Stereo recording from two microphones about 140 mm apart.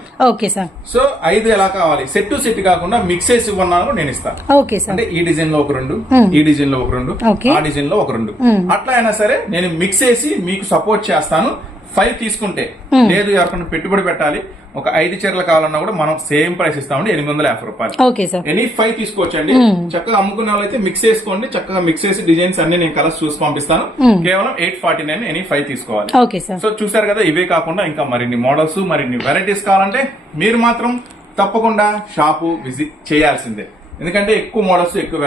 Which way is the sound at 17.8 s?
Centre (ahead or behind).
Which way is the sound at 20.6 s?
45° right (ahead or behind).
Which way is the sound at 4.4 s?
15° right (ahead or behind).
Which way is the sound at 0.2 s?
5° right (ahead or behind).